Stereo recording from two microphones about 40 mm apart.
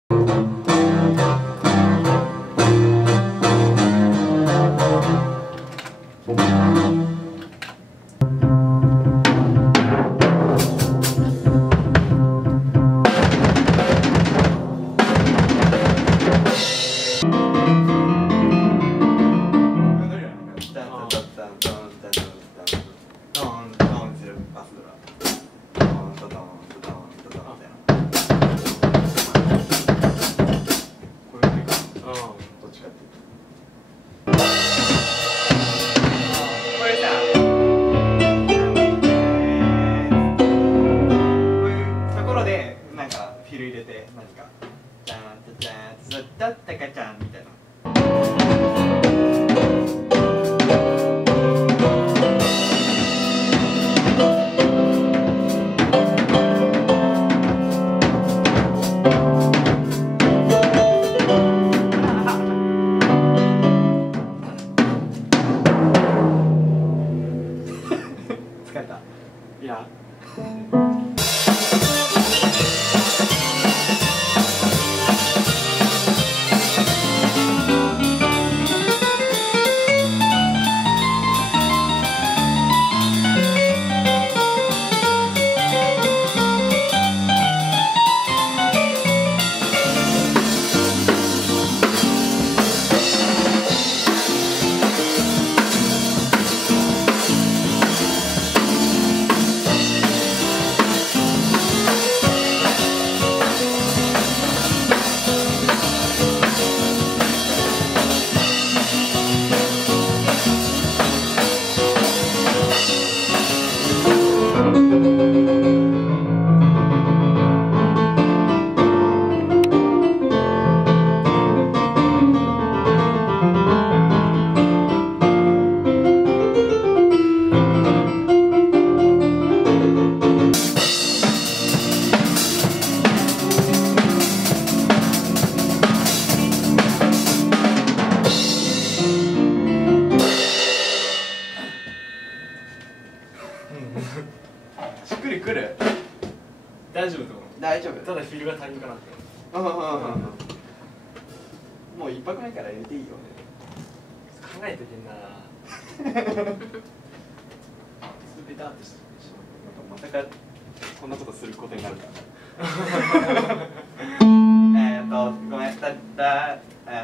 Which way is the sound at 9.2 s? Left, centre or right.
Centre.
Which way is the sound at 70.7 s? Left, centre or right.
Centre.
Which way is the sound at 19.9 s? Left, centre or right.
Centre.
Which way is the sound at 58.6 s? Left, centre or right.
Centre.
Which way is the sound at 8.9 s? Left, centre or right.
Centre.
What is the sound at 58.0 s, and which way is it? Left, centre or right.
Drum kit, centre.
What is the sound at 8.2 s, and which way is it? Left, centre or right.
Double bass, centre.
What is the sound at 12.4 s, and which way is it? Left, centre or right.
Drum, centre.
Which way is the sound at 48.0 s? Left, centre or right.
Centre.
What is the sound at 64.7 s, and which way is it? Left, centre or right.
Music, centre.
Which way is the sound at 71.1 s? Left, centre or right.
Centre.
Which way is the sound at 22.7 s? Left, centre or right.
Centre.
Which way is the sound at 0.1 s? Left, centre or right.
Centre.